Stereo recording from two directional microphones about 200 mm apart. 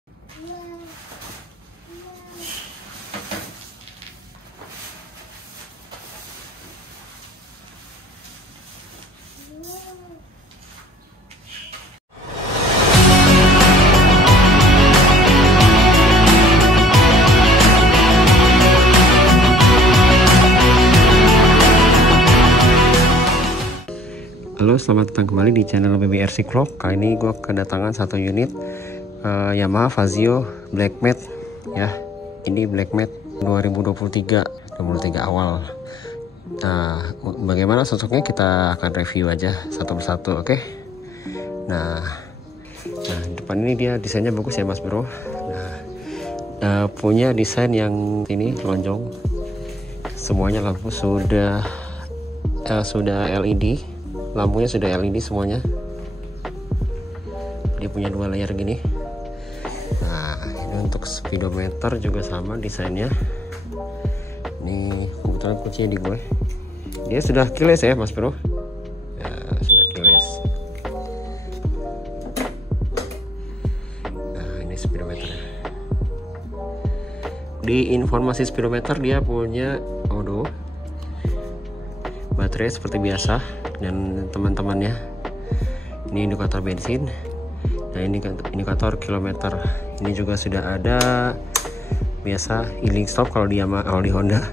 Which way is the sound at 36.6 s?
20° left (ahead or behind).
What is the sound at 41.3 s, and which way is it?
Music, 15° left (ahead or behind).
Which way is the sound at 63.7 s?
Centre (ahead or behind).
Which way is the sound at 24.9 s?
5° left (ahead or behind).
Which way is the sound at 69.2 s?
10° left (ahead or behind).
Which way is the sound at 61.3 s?
15° left (ahead or behind).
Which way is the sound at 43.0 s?
5° left (ahead or behind).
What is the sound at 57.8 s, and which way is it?
Speech, centre (ahead or behind).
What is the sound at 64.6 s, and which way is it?
Speech, 20° left (ahead or behind).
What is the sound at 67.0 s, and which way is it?
Speech, 10° left (ahead or behind).